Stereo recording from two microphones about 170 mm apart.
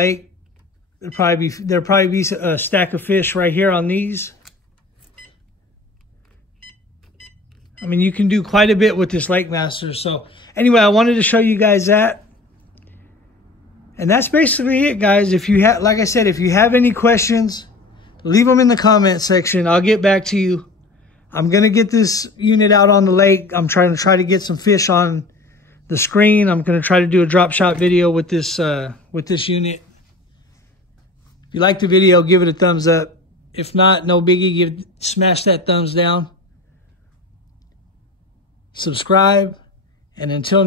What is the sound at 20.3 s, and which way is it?
A man's voice, 5° left (ahead or behind).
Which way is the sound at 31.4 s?
25° left (ahead or behind).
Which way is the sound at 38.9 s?
30° left (ahead or behind).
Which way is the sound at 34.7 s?
40° left (ahead or behind).